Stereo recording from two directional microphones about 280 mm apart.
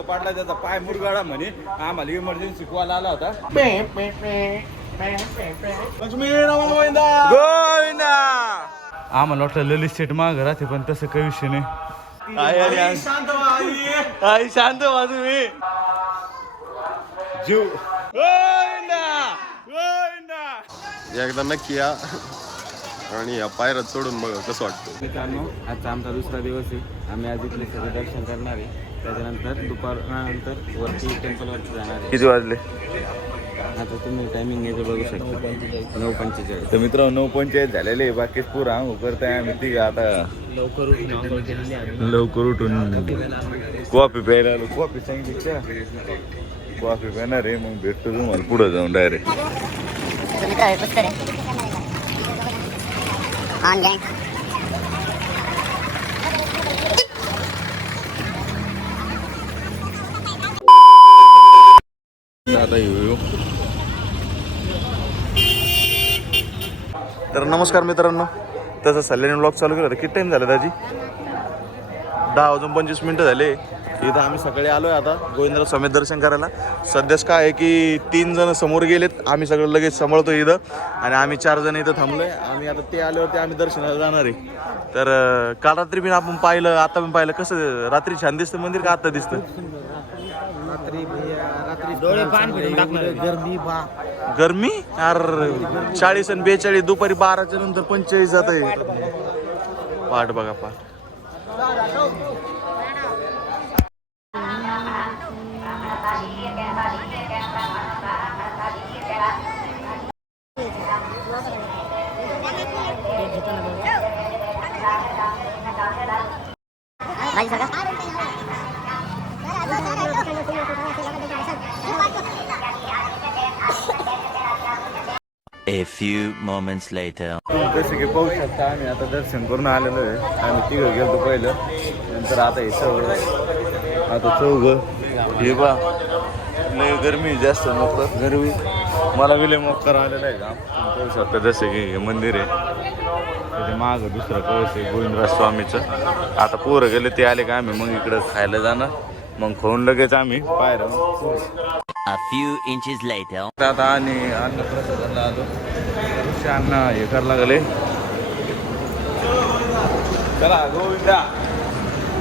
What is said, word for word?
पाडला त्याचा पाय मुरगाळा म्हणे आम्हाला इमर्जन्सी कॉल आला होता. आम्हाला वाटलं ललित शेट माग राहते पण तसं काही विषय नाही. आई शांत व्हा तुम्ही. जीव एकदा नक्की या आणि या पायऱ्यात चढून बघा कसं वाटतं. मित्रांनो आजचा आमचा दुसरा दिवस आहे. आम्ही आज इथले सगळे दर्शन करणार आहे. त्याच्यानंतर दुपारनंतर वरती टेम्पलवरती जाणार आहे. किती वाजले आता तुम्ही टायमिंग याचं बघू शकता. नऊ पंचेचाळीस. तर मित्रांनो नऊ पंचेचाळीस झालेले. बाकीच पुरा आंघोळ करताय आम्ही ती आता लवकर उठून आंघोळ केलेली आहे. लवकर उठून कॉफी प्यायला आलो. कॉफी सांगितली कॉफी पिणार आहे. मग भेटतो तुम्हाला पुढं जाऊन डायरेक्ट. आता येऊ. तर नमस्कार मित्रांनो. तसं सल्ल्याने ब्लॉग चालू केला होता. किती टाईम झाला दाजी? दहा वाजून पंचवीस मिनटं झाले. इथं आम्ही सकाळी आलो आहे आता गोविंदराव स्वामी दर्शन करायला. सध्याच काय आहे की तीन जण समोर गेलेत. आम्ही सगळं लगेच सांभाळतो इथं आणि आम्ही चार जण इथं थांबलो आहे. आम्ही आता ते आल्यावरती आम्ही दर्शनाला जाणार आहे. तर काल रात्री पण आपण पाहिलं आता पण पाहिलं. कसं रात्री छान दिसतं मंदिर का आता दिसतं? गरमी अरे चाळीस आणि बेचाळीस. दुपारी बाराच्या नंतर पंचेचाळीस जात आहे. पाठ बघा पाठ. A few moments later. जसे की पाहू शकता आम्ही आता दर्शन करून आलेलो आहे. आम्ही तिघं गेलो पहिलं. नंतर आता हे चौघ आता चौघ हे बा लय गरमी जास्त नको गरमी. मला विलय मोक्कर आलेलं आहे का पाहू शकता. जसे की हे मंदिर आहे त्याच्या मागं दुसरं कळस आहे गोविंदराव स्वामीचं. आता पोरं गेले ते आले का आम्ही मग इकडं खायला जाणार. मग खाऊन लगेच आम्ही पायऱ्या. A few inches later. आता आणि अन्न प्रसादाला आलो. अन्न हे करायला लागले. चला गोविंदा.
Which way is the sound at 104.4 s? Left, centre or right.
Centre.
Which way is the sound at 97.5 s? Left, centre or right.
Centre.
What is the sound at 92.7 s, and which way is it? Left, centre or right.
A man's voice, left.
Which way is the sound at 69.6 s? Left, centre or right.
Centre.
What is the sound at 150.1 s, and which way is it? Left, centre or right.
Speech, left.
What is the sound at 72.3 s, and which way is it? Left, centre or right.
A man's voice, centre.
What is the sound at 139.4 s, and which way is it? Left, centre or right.
Speech, left.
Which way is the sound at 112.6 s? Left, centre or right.
Left.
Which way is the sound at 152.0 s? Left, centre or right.
Centre.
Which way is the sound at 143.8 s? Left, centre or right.
Centre.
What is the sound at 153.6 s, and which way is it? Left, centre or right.
A man's voice, centre.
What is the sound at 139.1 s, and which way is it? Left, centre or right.
A man's voice, centre.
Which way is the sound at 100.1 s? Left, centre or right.
Centre.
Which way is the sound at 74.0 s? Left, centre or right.
Left.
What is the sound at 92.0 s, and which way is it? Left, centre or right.
A man's voice, left.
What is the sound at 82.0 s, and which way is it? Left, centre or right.
Speech, centre.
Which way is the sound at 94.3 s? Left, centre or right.
Centre.